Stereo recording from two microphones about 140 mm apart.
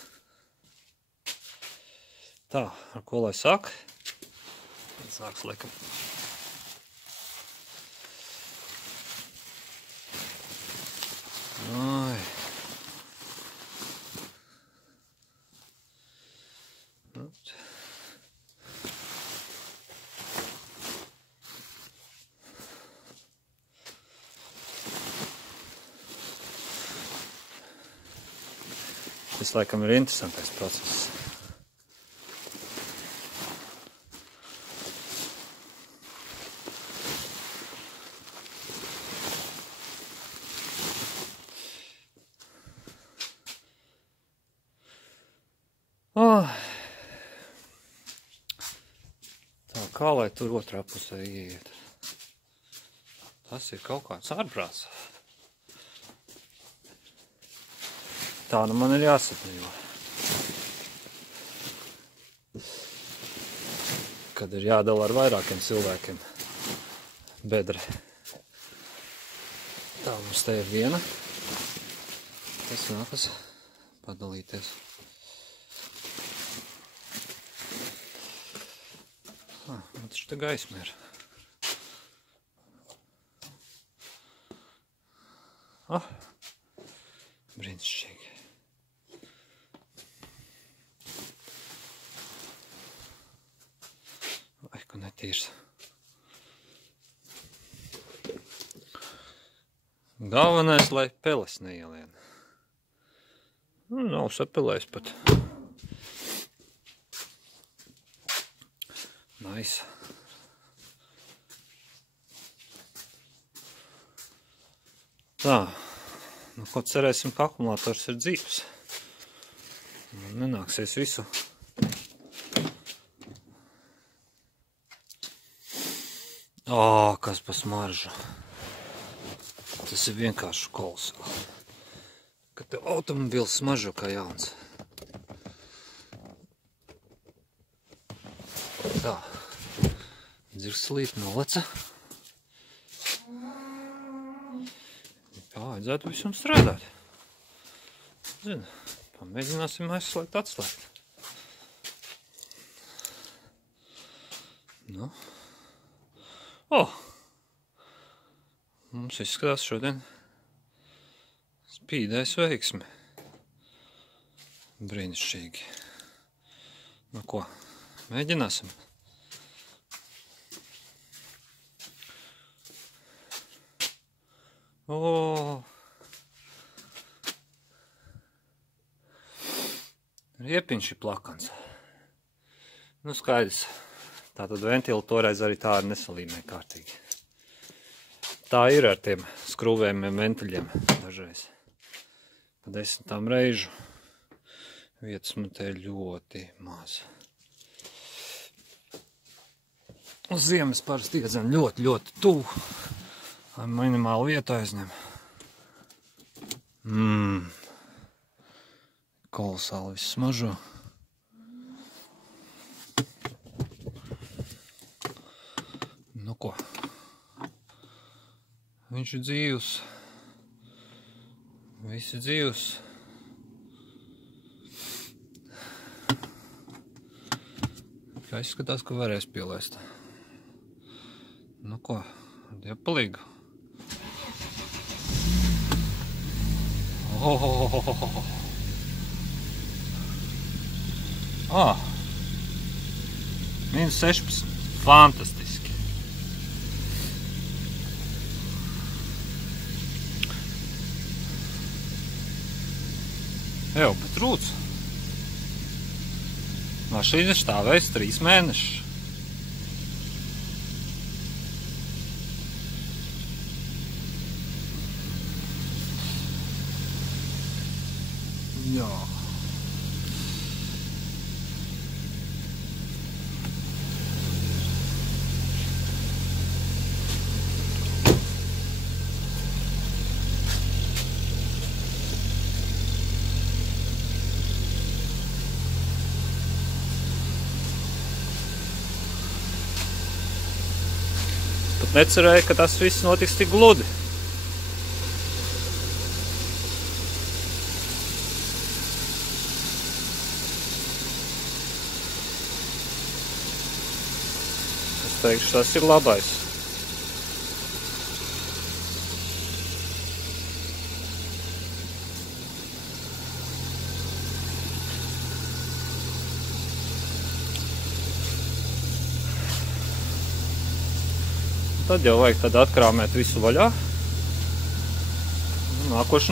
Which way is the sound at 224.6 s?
Centre (ahead or behind).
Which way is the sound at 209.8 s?
Centre (ahead or behind).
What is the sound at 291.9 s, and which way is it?
Speech, centre (ahead or behind).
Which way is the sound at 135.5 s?
5° left (ahead or behind).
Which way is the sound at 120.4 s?
10° right (ahead or behind).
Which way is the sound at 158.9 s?
Centre (ahead or behind).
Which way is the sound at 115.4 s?
5° right (ahead or behind).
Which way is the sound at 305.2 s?
10° left (ahead or behind).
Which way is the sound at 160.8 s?
Centre (ahead or behind).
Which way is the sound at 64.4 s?
35° right (ahead or behind).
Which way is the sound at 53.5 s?
15° right (ahead or behind).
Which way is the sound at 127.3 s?
10° right (ahead or behind).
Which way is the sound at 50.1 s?
5° left (ahead or behind).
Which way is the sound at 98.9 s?
Centre (ahead or behind).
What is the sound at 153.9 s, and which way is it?
Sniff, centre (ahead or behind).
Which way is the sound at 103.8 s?
Centre (ahead or behind).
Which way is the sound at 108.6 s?
30° right (ahead or behind).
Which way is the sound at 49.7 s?
20° left (ahead or behind).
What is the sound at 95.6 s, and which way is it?
Dishes, 5° right (ahead or behind).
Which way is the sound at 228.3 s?
10° right (ahead or behind).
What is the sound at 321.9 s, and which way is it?
Speech, 10° left (ahead or behind).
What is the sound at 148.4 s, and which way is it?
Speech, 5° left (ahead or behind).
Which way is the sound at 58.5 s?
20° right (ahead or behind).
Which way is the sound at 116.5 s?
Centre (ahead or behind).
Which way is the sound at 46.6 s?
10° left (ahead or behind).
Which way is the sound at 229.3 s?
10° left (ahead or behind).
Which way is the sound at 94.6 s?
5° left (ahead or behind).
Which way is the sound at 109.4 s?
10° right (ahead or behind).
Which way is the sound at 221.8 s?
10° left (ahead or behind).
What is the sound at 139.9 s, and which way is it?
Speech, centre (ahead or behind).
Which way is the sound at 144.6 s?
5° left (ahead or behind).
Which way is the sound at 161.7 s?
Centre (ahead or behind).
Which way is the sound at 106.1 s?
5° right (ahead or behind).